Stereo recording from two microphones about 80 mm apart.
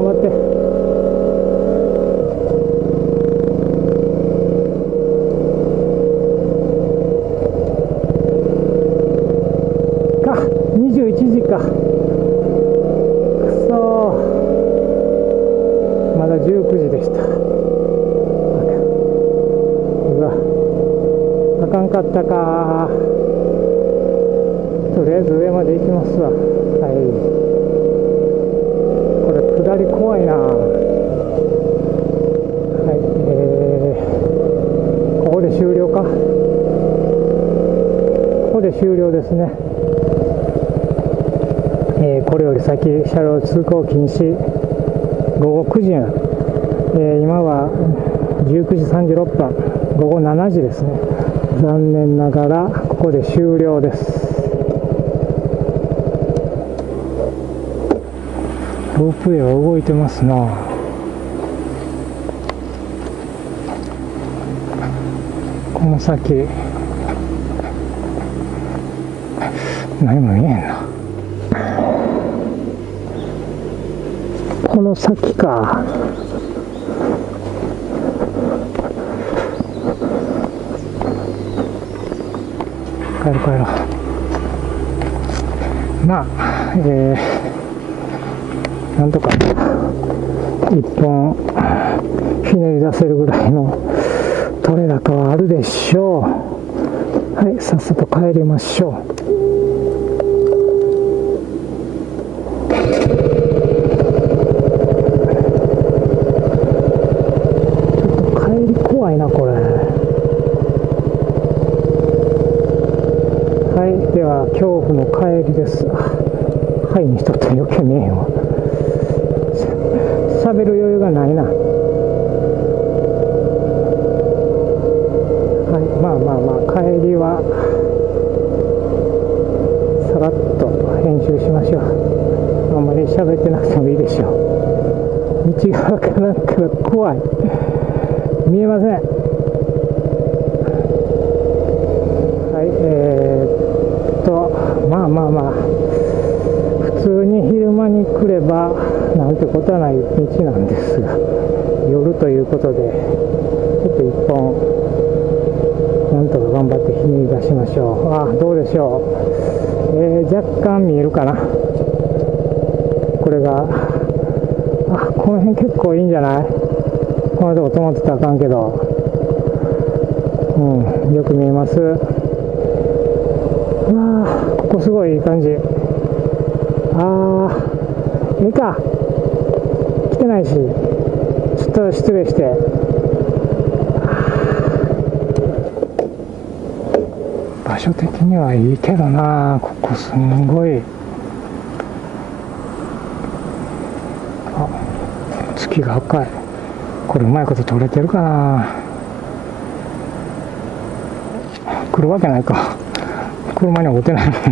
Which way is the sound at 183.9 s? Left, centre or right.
Left.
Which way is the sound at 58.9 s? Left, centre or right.
Left.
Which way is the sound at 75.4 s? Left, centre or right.
Centre.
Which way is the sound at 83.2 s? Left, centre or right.
Left.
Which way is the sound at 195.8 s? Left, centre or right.
Left.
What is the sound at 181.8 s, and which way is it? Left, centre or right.
Speech, left.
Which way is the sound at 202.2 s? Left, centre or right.
Left.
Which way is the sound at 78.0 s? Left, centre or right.
Centre.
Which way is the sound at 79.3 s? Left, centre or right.
Centre.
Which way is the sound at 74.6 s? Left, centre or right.
Left.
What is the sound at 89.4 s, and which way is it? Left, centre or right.
Dog, left.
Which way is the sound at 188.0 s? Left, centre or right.
Left.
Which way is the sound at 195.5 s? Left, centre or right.
Centre.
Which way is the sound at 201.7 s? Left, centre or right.
Left.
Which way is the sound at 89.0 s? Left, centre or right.
Left.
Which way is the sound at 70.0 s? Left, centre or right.
Left.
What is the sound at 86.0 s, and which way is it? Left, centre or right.
Speech, left.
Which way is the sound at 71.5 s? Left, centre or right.
Centre.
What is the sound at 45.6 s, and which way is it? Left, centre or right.
Speech, left.